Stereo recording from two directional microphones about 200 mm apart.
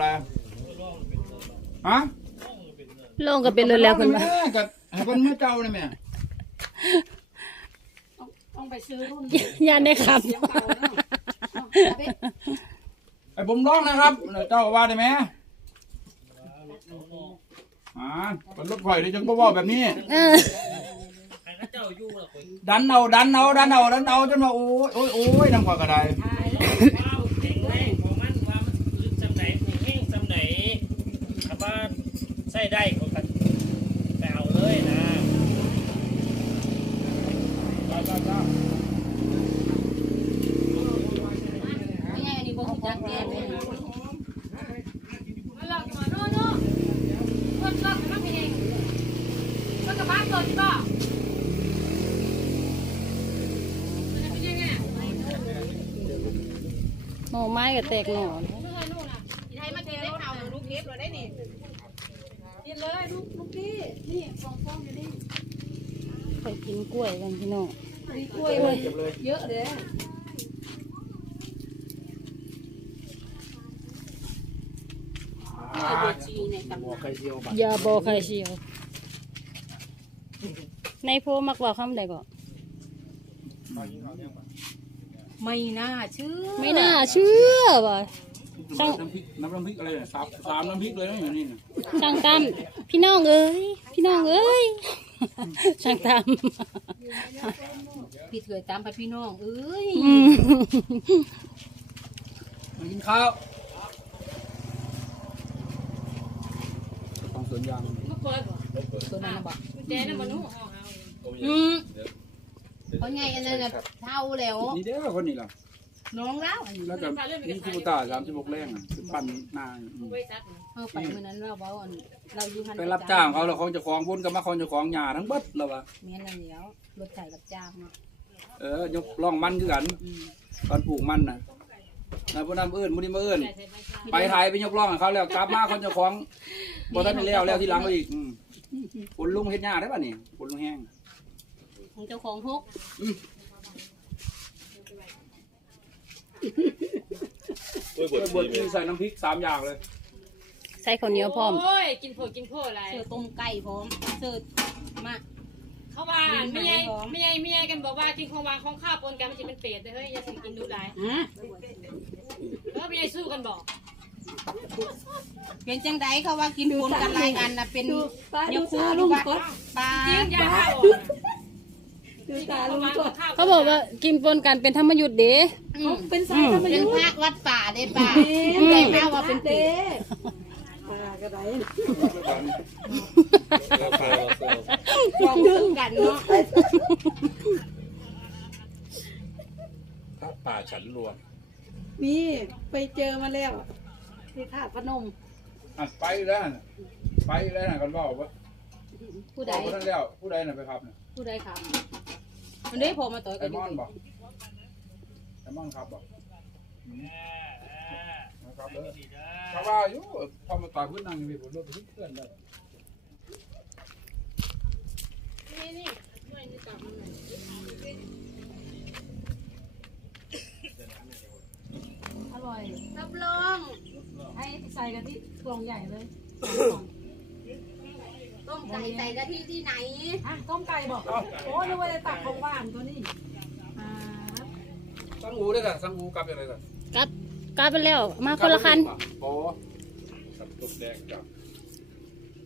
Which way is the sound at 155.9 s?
50° right (ahead or behind).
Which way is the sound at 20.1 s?
15° right (ahead or behind).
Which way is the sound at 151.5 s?
50° right (ahead or behind).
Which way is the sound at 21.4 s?
50° right (ahead or behind).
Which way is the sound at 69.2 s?
40° left (ahead or behind).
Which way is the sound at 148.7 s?
10° left (ahead or behind).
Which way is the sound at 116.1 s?
10° right (ahead or behind).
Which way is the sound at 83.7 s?
35° left (ahead or behind).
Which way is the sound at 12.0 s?
10° right (ahead or behind).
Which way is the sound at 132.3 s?
20° left (ahead or behind).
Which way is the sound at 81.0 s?
5° right (ahead or behind).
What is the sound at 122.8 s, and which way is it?
Speech, 10° left (ahead or behind).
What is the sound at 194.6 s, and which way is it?
A woman's voice, 35° right (ahead or behind).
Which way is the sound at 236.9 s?
25° right (ahead or behind).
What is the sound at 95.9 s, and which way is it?
Speech, 30° right (ahead or behind).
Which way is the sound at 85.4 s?
10° left (ahead or behind).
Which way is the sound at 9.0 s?
25° right (ahead or behind).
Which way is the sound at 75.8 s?
Centre (ahead or behind).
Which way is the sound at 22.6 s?
15° left (ahead or behind).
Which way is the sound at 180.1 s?
30° right (ahead or behind).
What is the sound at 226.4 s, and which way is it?
Speech, 10° right (ahead or behind).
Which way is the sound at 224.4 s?
20° right (ahead or behind).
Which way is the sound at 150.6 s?
10° right (ahead or behind).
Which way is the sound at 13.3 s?
25° left (ahead or behind).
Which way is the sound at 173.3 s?
20° right (ahead or behind).